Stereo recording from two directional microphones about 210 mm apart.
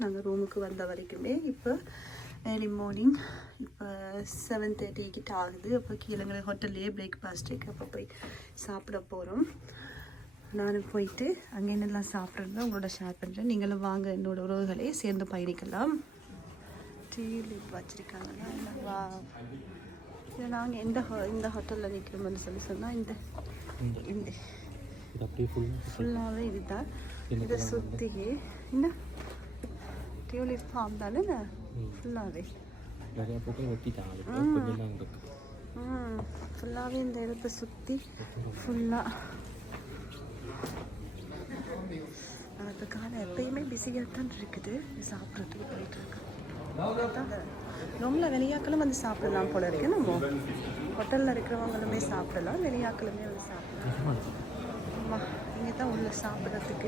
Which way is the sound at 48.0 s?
20° left (ahead or behind).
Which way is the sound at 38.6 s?
10° left (ahead or behind).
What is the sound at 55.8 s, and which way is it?
A woman's voice, 5° left (ahead or behind).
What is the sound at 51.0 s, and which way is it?
A woman's voice, 10° left (ahead or behind).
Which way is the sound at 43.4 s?
10° left (ahead or behind).